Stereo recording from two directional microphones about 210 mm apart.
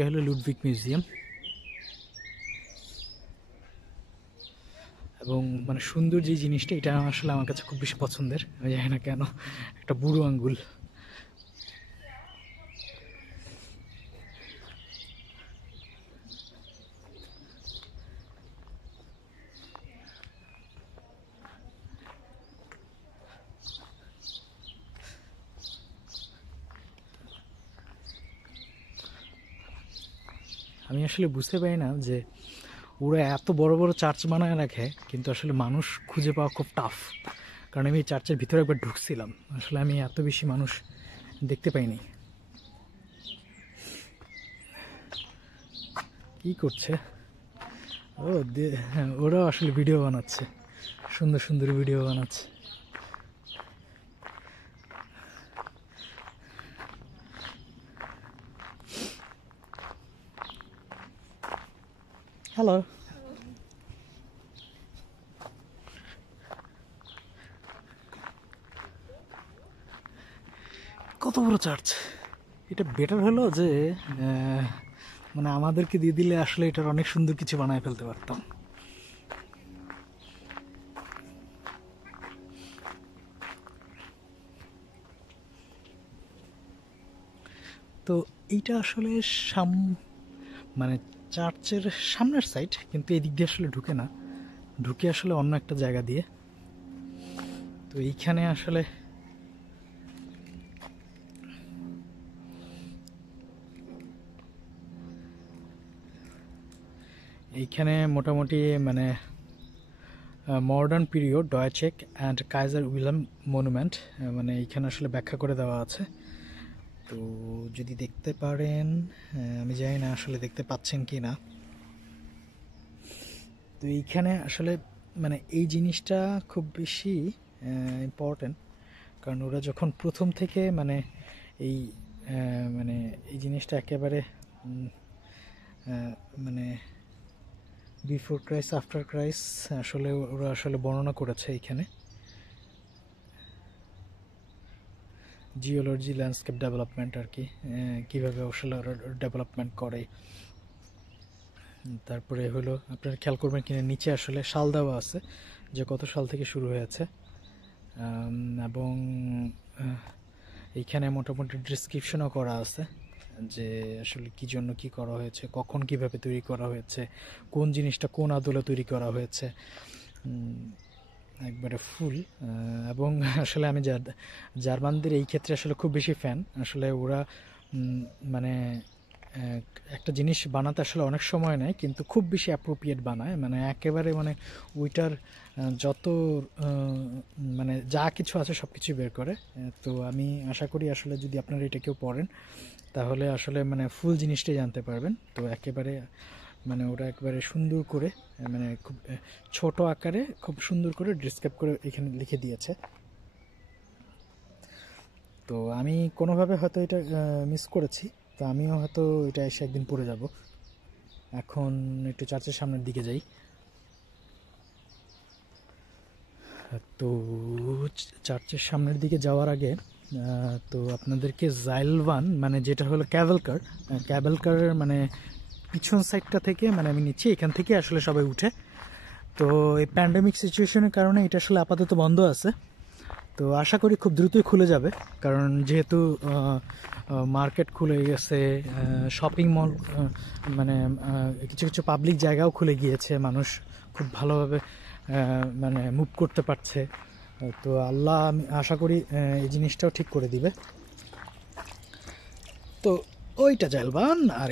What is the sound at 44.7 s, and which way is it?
Bird, 10° right (ahead or behind).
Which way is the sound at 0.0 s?
Centre (ahead or behind).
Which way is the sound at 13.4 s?
10° left (ahead or behind).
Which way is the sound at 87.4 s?
Centre (ahead or behind).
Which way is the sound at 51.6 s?
Centre (ahead or behind).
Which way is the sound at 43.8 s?
10° right (ahead or behind).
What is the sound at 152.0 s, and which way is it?
Speech, 5° right (ahead or behind).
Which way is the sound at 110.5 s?
5° right (ahead or behind).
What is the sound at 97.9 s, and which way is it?
Speech, centre (ahead or behind).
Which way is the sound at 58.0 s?
15° right (ahead or behind).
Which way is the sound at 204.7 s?
15° right (ahead or behind).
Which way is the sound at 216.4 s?
15° right (ahead or behind).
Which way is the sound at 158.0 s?
10° right (ahead or behind).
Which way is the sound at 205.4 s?
5° right (ahead or behind).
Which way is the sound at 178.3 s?
5° right (ahead or behind).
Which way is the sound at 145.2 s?
10° right (ahead or behind).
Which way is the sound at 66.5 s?
20° right (ahead or behind).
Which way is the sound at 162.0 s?
5° right (ahead or behind).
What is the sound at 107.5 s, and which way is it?
Speech, 5° right (ahead or behind).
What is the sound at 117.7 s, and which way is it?
Speech, 5° right (ahead or behind).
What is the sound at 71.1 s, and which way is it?
Speech, 5° right (ahead or behind).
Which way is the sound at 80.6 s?
15° right (ahead or behind).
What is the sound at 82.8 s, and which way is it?
Walk, 20° right (ahead or behind).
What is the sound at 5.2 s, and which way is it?
Speech, 5° right (ahead or behind).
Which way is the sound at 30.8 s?
5° right (ahead or behind).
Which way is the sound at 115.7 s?
10° right (ahead or behind).